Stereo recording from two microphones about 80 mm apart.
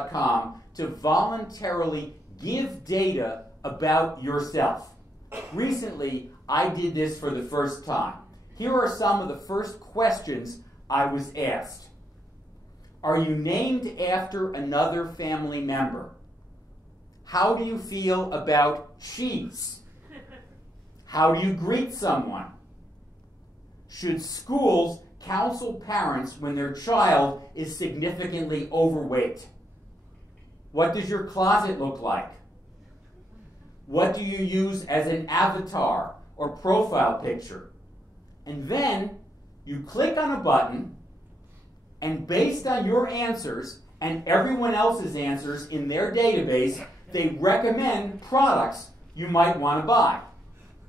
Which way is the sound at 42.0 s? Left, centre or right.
Left.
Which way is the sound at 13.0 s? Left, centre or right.
Left.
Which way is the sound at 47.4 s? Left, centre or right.
Left.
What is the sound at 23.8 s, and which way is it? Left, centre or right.
Speech, left.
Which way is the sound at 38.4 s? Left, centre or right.
Left.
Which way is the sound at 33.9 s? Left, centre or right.
Left.